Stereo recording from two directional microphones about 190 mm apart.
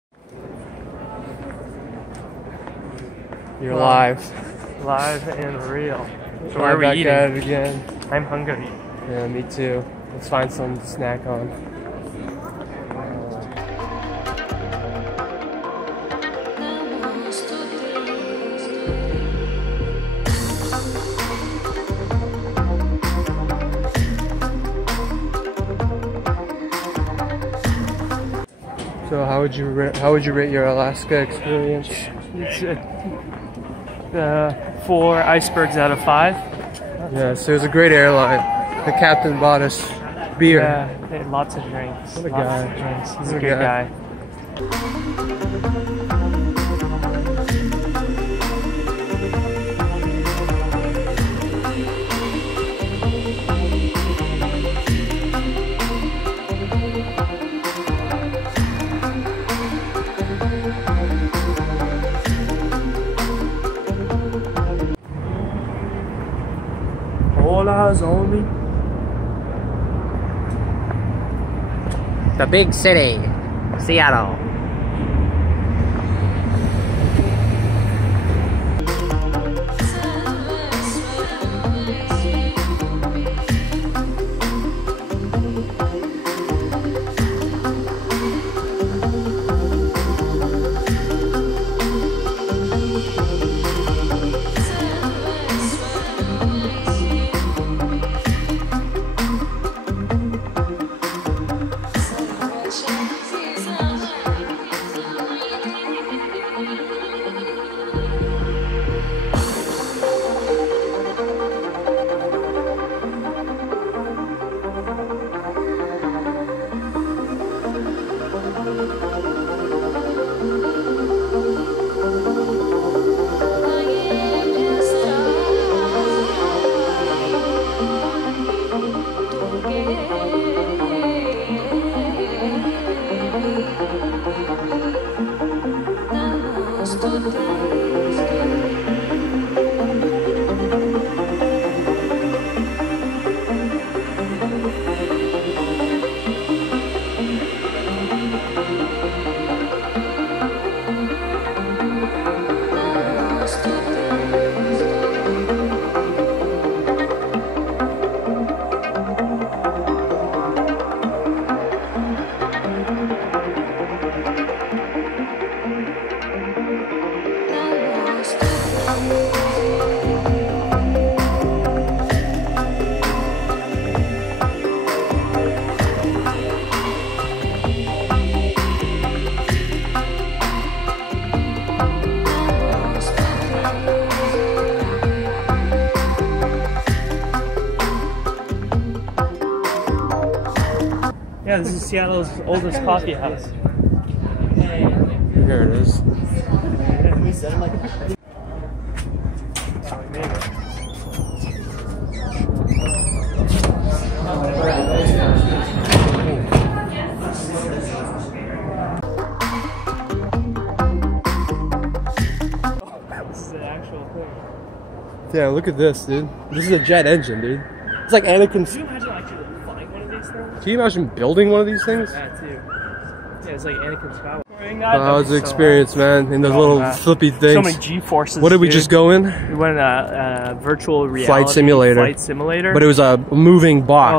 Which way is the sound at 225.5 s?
30° right (ahead or behind).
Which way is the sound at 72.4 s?
20° left (ahead or behind).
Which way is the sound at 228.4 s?
30° right (ahead or behind).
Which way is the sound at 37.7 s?
10° right (ahead or behind).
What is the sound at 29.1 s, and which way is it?
Speech, 15° right (ahead or behind).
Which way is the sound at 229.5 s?
Centre (ahead or behind).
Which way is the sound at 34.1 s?
10° right (ahead or behind).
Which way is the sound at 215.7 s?
30° right (ahead or behind).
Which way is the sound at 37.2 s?
25° right (ahead or behind).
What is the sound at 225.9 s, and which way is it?
Speech, 10° right (ahead or behind).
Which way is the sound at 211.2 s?
Centre (ahead or behind).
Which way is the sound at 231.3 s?
25° right (ahead or behind).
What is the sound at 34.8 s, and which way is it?
Speech, 10° left (ahead or behind).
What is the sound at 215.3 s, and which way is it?
A man's voice, 20° right (ahead or behind).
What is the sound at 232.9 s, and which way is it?
A man's voice, 30° right (ahead or behind).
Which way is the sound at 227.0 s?
30° right (ahead or behind).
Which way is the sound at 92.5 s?
Centre (ahead or behind).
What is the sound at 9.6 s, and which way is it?
Speech, 15° left (ahead or behind).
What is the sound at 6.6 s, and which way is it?
Speech, 5° left (ahead or behind).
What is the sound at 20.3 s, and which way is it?
Music, centre (ahead or behind).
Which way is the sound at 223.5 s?
65° right (ahead or behind).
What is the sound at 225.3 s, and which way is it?
Speech, 10° right (ahead or behind).